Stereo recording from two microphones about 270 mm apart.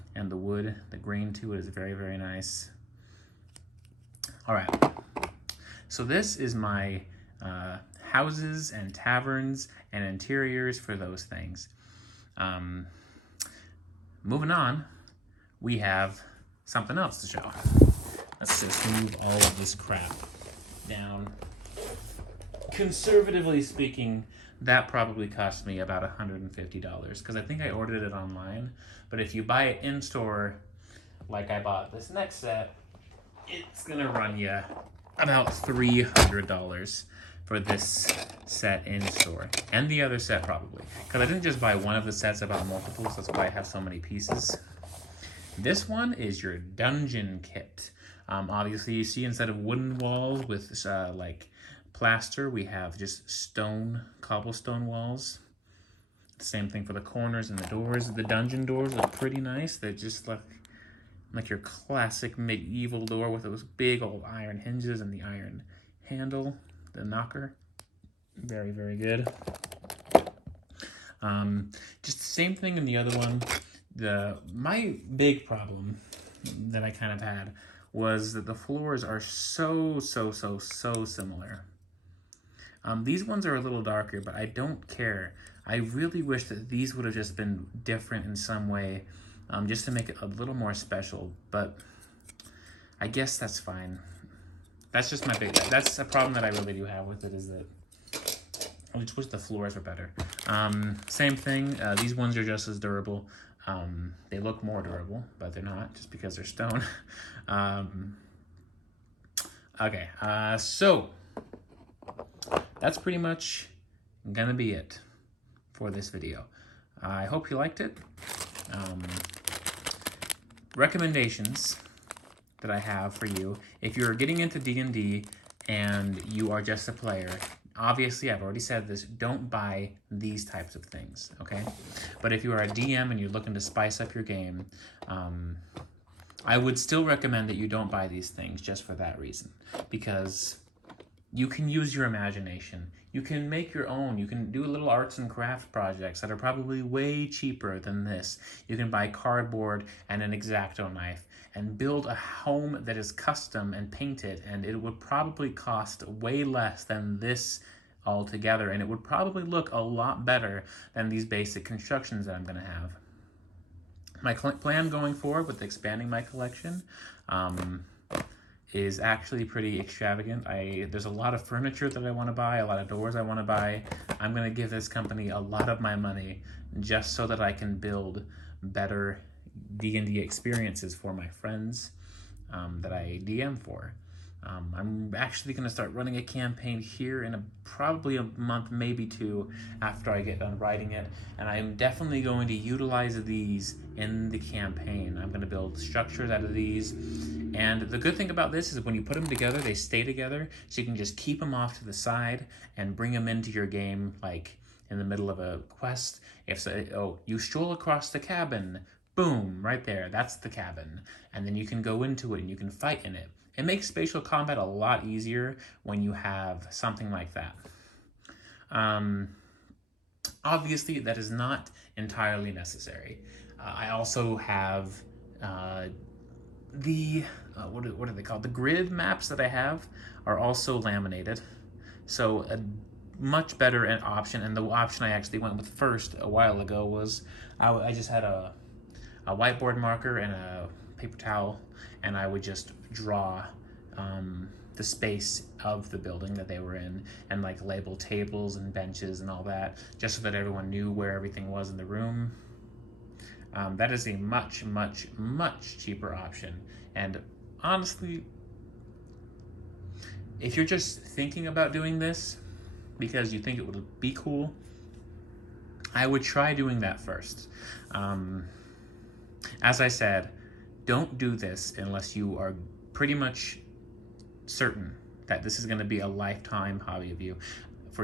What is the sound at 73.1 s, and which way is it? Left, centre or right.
Speech, centre.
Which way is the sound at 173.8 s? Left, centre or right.
Centre.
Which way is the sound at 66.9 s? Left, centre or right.
Centre.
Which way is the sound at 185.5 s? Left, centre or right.
Centre.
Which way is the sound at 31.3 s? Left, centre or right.
Centre.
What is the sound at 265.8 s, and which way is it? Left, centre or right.
Speech, centre.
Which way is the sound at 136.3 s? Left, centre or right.
Centre.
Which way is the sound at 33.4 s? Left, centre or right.
Centre.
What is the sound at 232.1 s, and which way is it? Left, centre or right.
Speech, centre.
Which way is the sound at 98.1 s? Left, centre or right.
Centre.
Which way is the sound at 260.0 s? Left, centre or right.
Centre.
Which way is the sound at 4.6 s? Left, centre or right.
Centre.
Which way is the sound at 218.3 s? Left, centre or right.
Centre.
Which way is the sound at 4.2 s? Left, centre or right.
Centre.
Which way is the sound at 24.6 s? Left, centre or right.
Centre.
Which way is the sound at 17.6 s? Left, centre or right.
Centre.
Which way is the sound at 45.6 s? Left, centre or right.
Centre.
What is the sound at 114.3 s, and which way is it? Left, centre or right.
Speech, centre.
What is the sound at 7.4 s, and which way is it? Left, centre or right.
Speech, centre.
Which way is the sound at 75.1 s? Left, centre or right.
Right.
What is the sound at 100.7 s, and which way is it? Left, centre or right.
Speech, centre.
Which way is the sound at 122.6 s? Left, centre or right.
Centre.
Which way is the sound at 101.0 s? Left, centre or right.
Centre.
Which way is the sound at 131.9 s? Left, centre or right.
Centre.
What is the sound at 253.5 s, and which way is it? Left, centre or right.
Speech, centre.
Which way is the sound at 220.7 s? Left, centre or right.
Centre.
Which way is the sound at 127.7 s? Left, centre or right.
Centre.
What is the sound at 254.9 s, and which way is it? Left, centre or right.
Speech, centre.